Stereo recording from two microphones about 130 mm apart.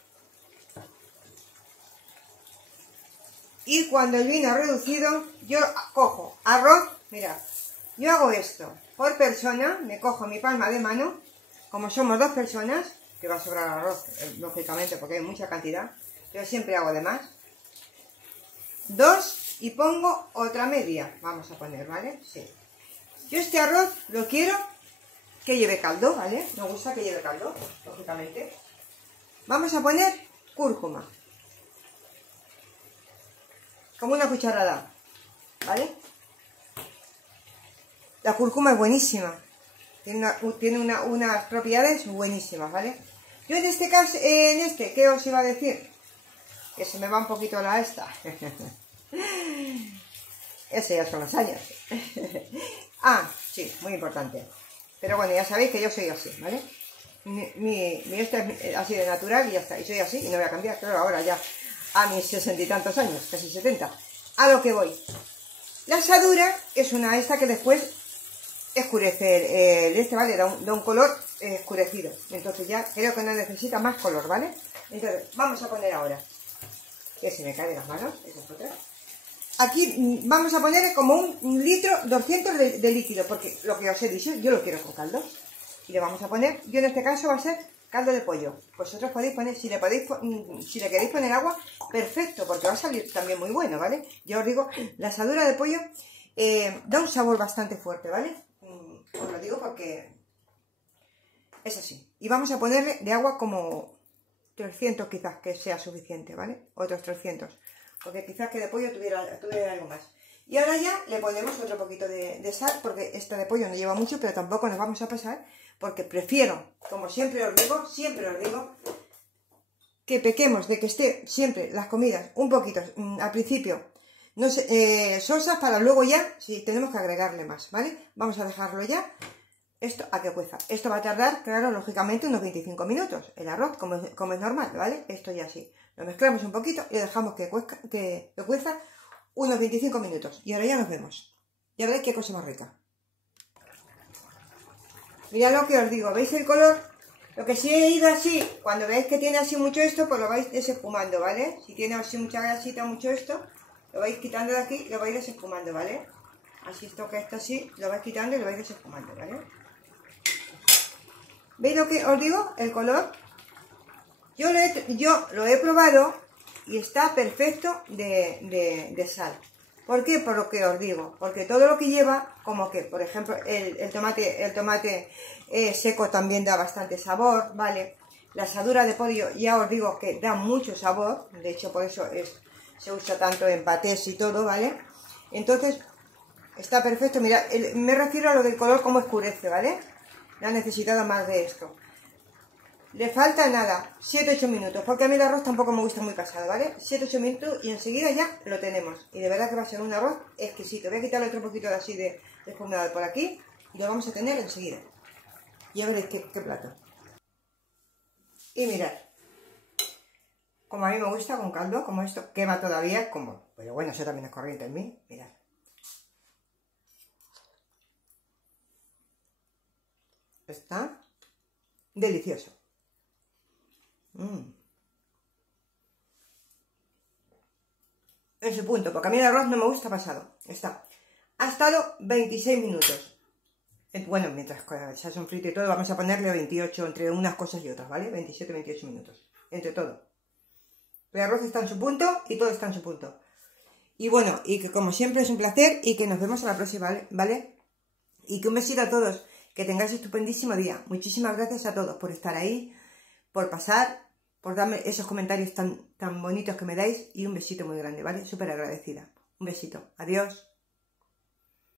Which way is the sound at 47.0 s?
10° right (ahead or behind).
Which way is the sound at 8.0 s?
5° left (ahead or behind).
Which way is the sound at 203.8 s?
40° right (ahead or behind).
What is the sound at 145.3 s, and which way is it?
A woman's voice, 35° right (ahead or behind).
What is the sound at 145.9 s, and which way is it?
A woman's voice, 15° right (ahead or behind).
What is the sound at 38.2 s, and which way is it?
Speech, 20° right (ahead or behind).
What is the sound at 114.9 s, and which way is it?
Speech, 5° right (ahead or behind).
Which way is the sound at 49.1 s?
15° right (ahead or behind).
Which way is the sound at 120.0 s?
45° right (ahead or behind).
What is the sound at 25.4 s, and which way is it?
Speech, 15° right (ahead or behind).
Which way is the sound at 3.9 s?
40° right (ahead or behind).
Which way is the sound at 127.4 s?
40° right (ahead or behind).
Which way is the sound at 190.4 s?
20° right (ahead or behind).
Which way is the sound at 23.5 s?
5° left (ahead or behind).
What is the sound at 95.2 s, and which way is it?
Speech, 20° right (ahead or behind).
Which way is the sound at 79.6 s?
30° right (ahead or behind).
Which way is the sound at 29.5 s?
20° right (ahead or behind).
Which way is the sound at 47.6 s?
10° right (ahead or behind).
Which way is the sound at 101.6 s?
20° right (ahead or behind).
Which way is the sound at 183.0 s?
15° right (ahead or behind).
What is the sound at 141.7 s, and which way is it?
Speech, 45° right (ahead or behind).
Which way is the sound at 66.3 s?
10° right (ahead or behind).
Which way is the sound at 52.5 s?
5° right (ahead or behind).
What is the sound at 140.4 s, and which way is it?
Speech, 60° right (ahead or behind).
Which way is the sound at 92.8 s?
10° right (ahead or behind).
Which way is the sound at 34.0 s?
10° right (ahead or behind).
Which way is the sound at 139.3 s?
25° right (ahead or behind).